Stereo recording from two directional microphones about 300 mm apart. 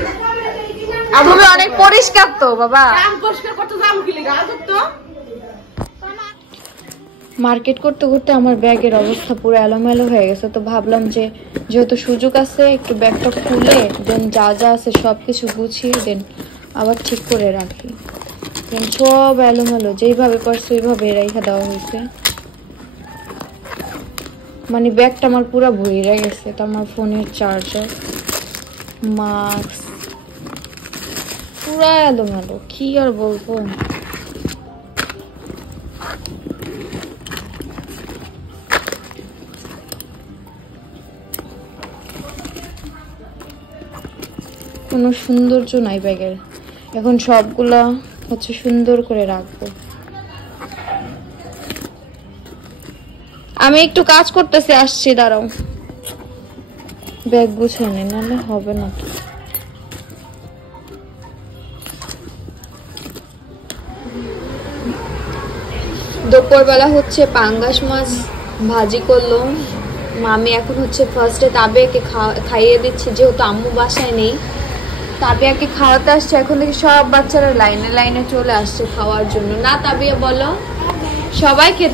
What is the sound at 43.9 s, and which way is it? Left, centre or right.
Horse, centre.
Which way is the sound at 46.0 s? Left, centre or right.
Centre.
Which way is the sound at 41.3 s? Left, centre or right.
Centre.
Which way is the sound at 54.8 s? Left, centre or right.
Centre.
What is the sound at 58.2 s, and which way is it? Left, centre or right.
A woman's voice, centre.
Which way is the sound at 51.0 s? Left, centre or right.
Centre.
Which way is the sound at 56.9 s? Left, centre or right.
Centre.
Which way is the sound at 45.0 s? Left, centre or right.
Centre.